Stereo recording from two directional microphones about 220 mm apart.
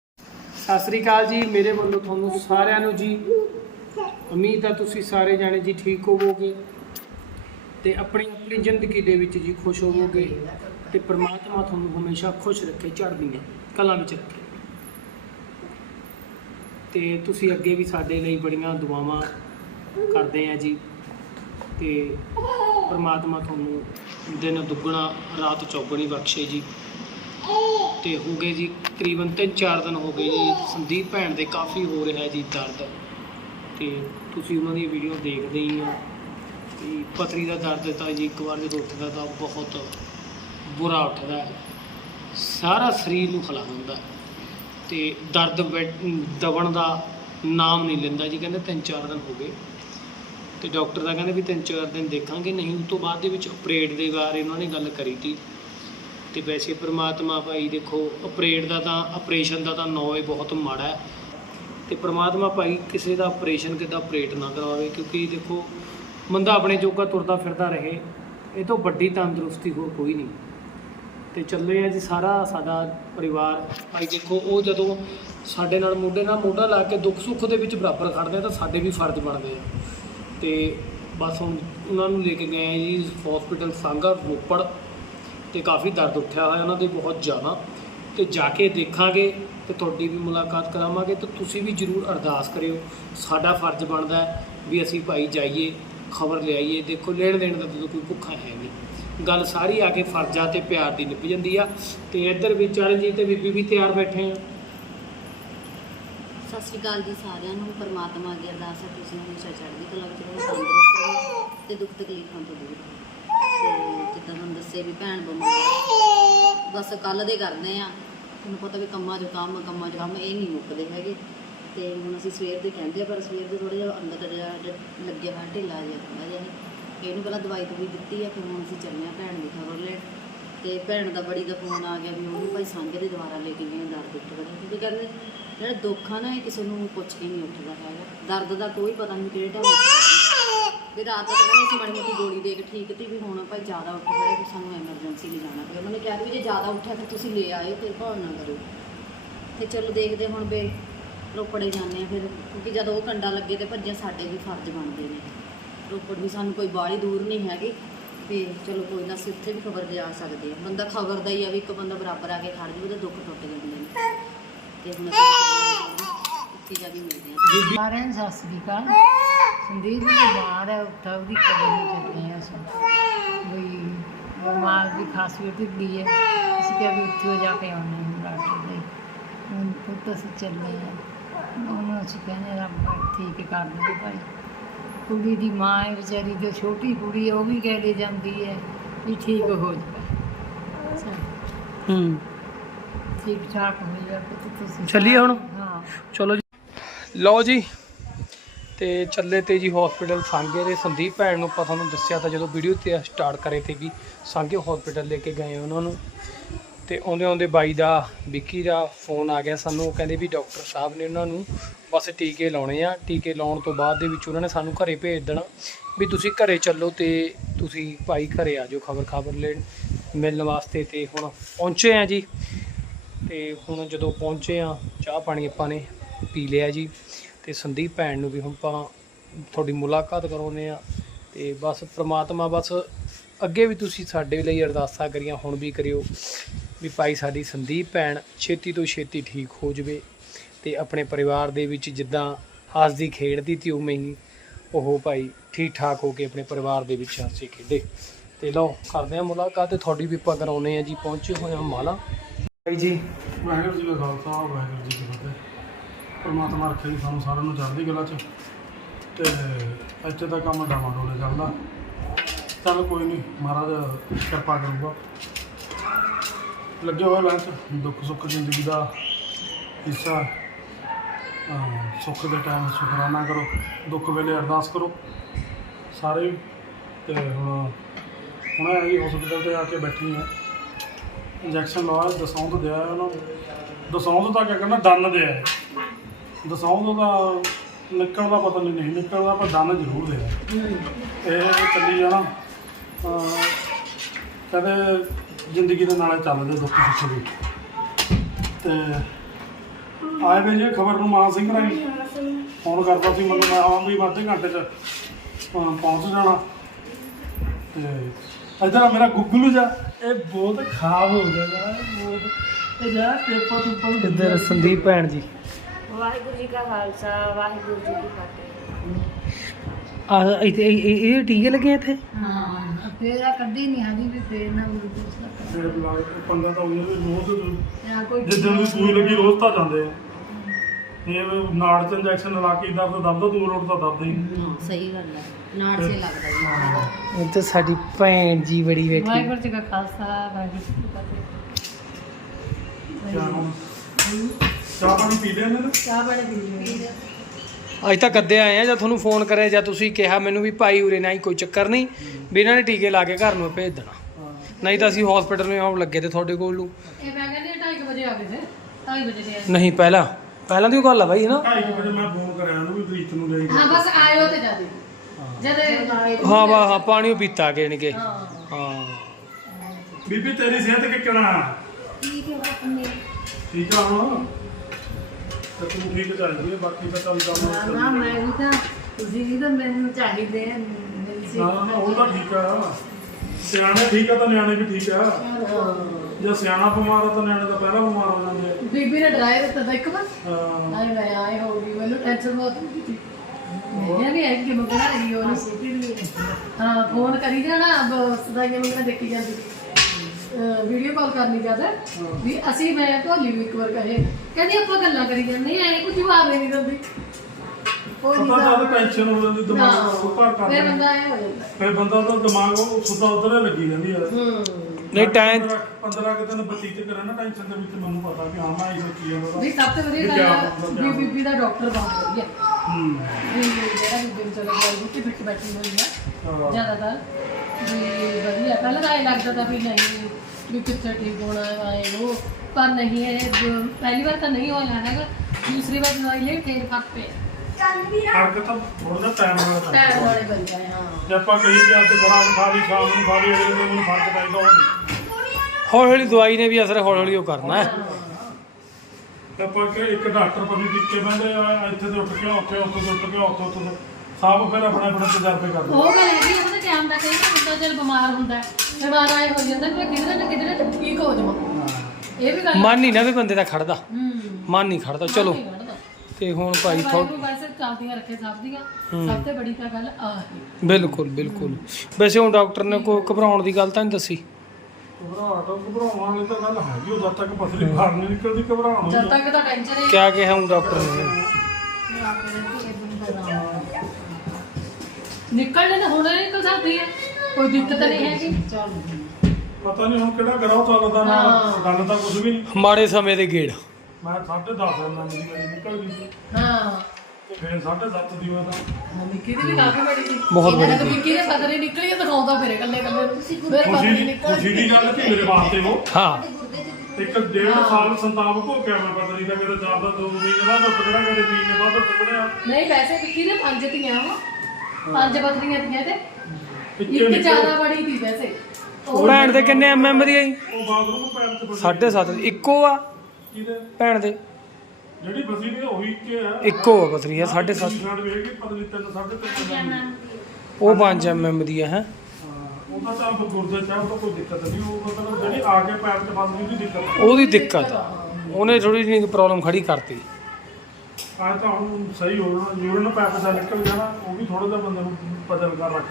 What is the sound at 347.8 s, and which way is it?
A man's voice, 5° right (ahead or behind).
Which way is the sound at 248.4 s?
Centre (ahead or behind).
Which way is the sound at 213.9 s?
Centre (ahead or behind).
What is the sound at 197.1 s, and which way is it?
Speech, centre (ahead or behind).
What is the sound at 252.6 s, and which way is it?
Speech, 10° right (ahead or behind).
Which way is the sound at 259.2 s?
40° right (ahead or behind).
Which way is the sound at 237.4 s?
Centre (ahead or behind).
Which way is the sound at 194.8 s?
10° right (ahead or behind).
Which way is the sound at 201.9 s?
5° right (ahead or behind).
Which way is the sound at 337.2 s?
15° right (ahead or behind).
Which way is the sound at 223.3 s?
5° right (ahead or behind).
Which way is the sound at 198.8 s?
Centre (ahead or behind).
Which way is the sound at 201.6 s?
20° left (ahead or behind).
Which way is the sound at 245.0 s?
5° right (ahead or behind).